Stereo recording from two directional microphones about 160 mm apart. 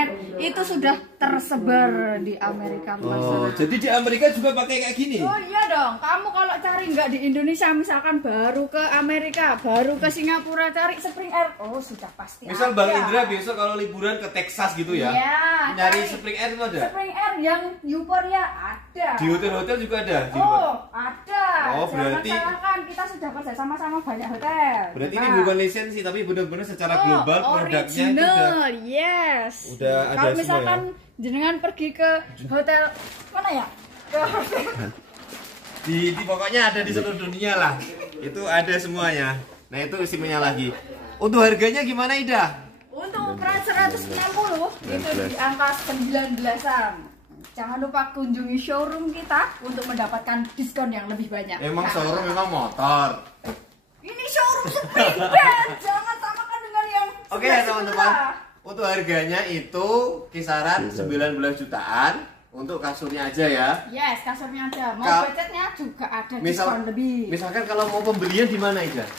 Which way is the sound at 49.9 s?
30° right (ahead or behind).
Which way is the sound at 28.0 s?
75° right (ahead or behind).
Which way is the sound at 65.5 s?
30° right (ahead or behind).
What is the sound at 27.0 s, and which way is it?
Speech, 90° right.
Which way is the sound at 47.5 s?
20° right (ahead or behind).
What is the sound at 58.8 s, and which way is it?
A woman's voice, centre (ahead or behind).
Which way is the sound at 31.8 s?
65° right (ahead or behind).